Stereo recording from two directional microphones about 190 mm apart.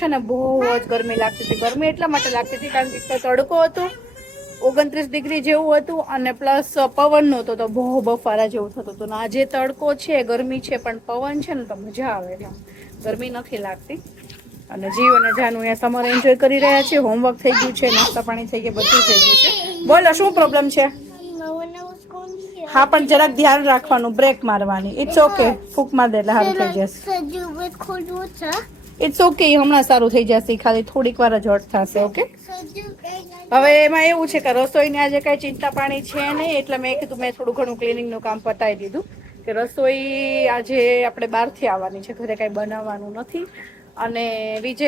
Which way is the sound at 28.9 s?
20° right (ahead or behind).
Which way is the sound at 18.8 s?
55° right (ahead or behind).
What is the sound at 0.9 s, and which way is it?
Speech, 10° right (ahead or behind).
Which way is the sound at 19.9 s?
15° right (ahead or behind).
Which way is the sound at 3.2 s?
10° right (ahead or behind).